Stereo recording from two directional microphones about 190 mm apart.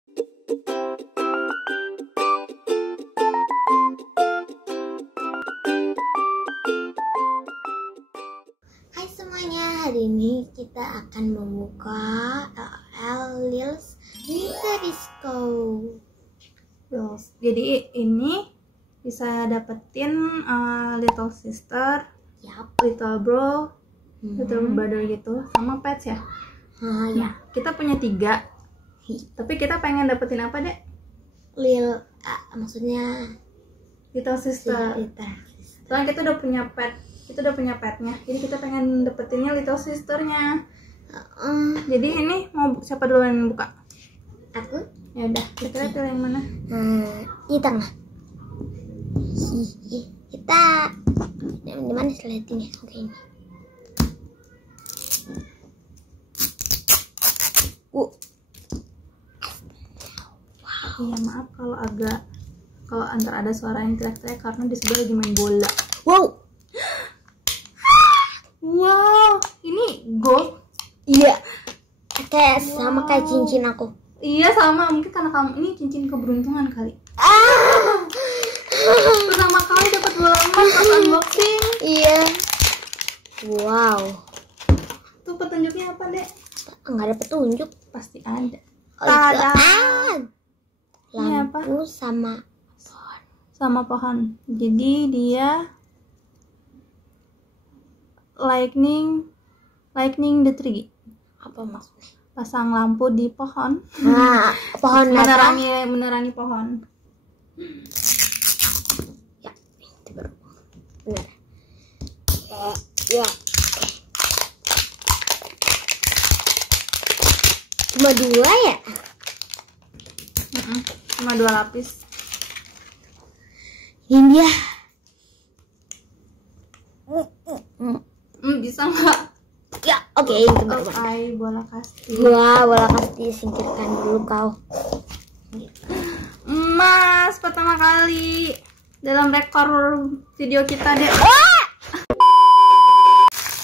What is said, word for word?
Hai semuanya, hari ini kita akan membuka L O L Reels Winter Disco. Jadi ini bisa dapetin uh, Little Sister, yep. Little Bro, hmm. Little Brother gitu, sama pets ya. Oh, ya. Nah, kita punya tiga. Hi. Tapi kita pengen dapetin apa, Dek? Lil, uh, maksudnya Little Sister. Little Sister. Soalnya kita udah punya pet, kita udah punya petnya. Jadi kita pengen dapetinnya Little Sisternya. Uh, uh. Jadi ini mau siapa duluan yang buka? Aku. Ya udah, kita pilih yang mana? Hmm, di tengah. Hihi. Kita di mana seletingnya? Oke ini. Uh. Wow. Ya maaf kalau agak kalau antar ada suara yang teriak-teriak karena di sebelah lagi main bola. Wow. Wow, ini gold. Iya. Kayak wow. Sama kayak cincin aku. Iya sama, mungkin karena kamu ini cincin keberuntungan kali. Ah. Pertama kali dapat bola emas pas unboxing. Iya. Wow. Tuh petunjuknya apa, Dek? Enggak ada petunjuk. Pasti ada. Oh, tada. Lampu sama pohon. Sama pohon. Jadi dia lightning lightning the tree. Apa maksudnya? Pasang lampu di pohon. Nah, pohon menerangi apa? menerangi pohon. Ya, itu baru. Benar. Ya. Cuma dua ya? Uh-uh. Cuma dua lapis. Ini dia. Hmm, bisa nggak? Ya, oke, okay, itu baru. Oke, bola kasti. Ya, bola kasti singkirkan dulu kau. Emas pertama kali dalam rekor video kita, Dek. Ah!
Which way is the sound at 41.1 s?
20° right (ahead or behind).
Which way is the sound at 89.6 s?
25° right (ahead or behind).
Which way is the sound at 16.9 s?
15° left (ahead or behind).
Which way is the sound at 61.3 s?
15° left (ahead or behind).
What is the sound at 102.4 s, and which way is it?
Speech, 20° left (ahead or behind).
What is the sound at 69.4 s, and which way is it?
Finger snapping, 20° left (ahead or behind).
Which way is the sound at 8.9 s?
20° right (ahead or behind).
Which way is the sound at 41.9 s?
15° left (ahead or behind).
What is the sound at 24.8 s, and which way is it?
Speech, 5° left (ahead or behind).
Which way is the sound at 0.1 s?
5° right (ahead or behind).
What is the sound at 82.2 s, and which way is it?
Crumpling, 30° left (ahead or behind).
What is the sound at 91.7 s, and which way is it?
A child's voice, 20° right (ahead or behind).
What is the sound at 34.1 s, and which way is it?
Speech, 15° left (ahead or behind).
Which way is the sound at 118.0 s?
25° right (ahead or behind).